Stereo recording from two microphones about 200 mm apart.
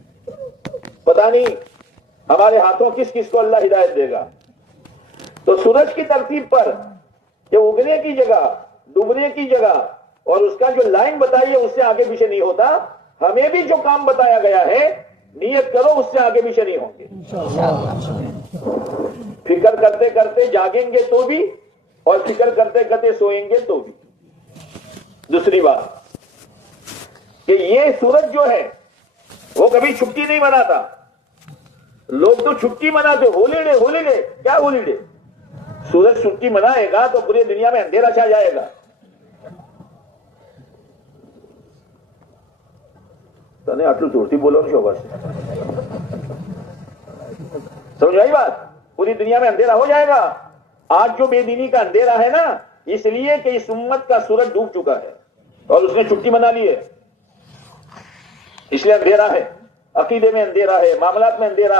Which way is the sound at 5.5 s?
30° left (ahead or behind).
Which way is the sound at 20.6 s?
30° left (ahead or behind).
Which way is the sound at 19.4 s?
25° left (ahead or behind).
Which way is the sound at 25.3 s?
30° left (ahead or behind).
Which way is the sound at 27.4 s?
25° left (ahead or behind).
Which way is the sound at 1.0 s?
30° left (ahead or behind).